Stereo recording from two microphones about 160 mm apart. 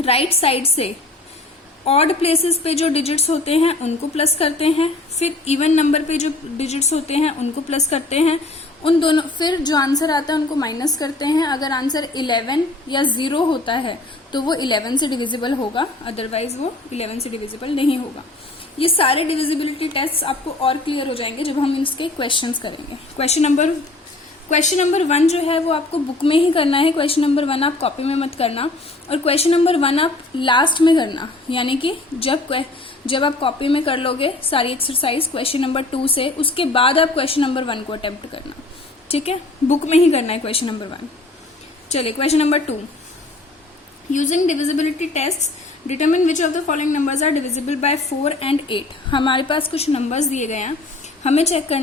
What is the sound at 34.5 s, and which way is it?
A woman's voice, 35° left (ahead or behind).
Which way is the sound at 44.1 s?
50° left (ahead or behind).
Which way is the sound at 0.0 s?
40° left (ahead or behind).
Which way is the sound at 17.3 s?
35° left (ahead or behind).